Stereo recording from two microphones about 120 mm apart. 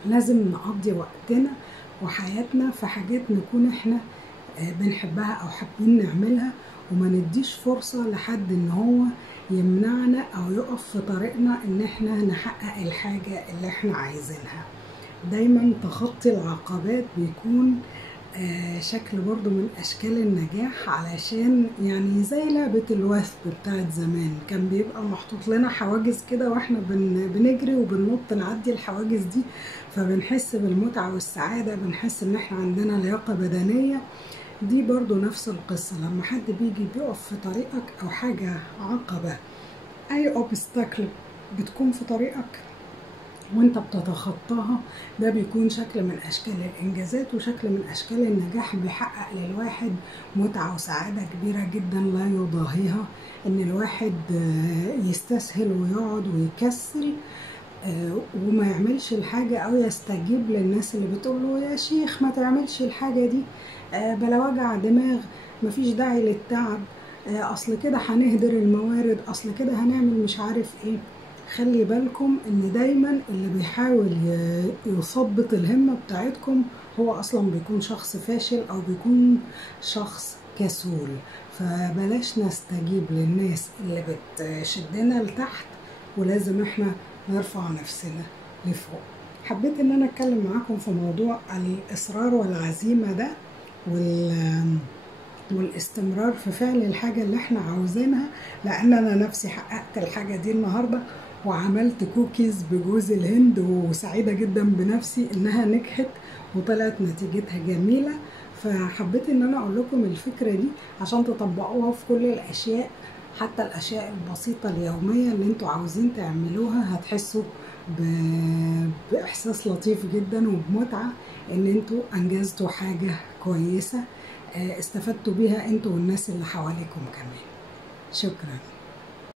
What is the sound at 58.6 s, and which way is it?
A woman's voice, 30° left (ahead or behind).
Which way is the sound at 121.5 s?
30° left (ahead or behind).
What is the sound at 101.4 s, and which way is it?
Speech, 25° left (ahead or behind).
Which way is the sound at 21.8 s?
30° left (ahead or behind).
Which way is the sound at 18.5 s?
30° left (ahead or behind).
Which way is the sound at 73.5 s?
30° left (ahead or behind).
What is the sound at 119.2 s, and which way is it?
A woman's voice, 30° left (ahead or behind).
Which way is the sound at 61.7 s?
30° left (ahead or behind).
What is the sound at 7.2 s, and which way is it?
Speech, 30° left (ahead or behind).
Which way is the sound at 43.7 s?
30° left (ahead or behind).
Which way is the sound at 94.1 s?
30° left (ahead or behind).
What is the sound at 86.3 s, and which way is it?
Speech, 30° left (ahead or behind).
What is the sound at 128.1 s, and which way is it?
A woman's voice, 35° left (ahead or behind).